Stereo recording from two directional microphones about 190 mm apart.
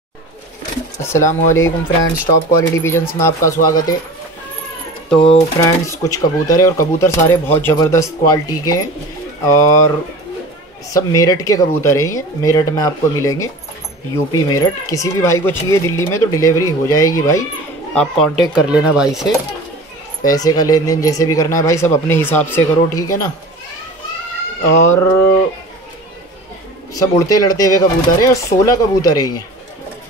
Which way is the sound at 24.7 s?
15° left (ahead or behind).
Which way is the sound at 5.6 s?
15° left (ahead or behind).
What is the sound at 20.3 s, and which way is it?
Speech, 20° left (ahead or behind).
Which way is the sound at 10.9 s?
15° left (ahead or behind).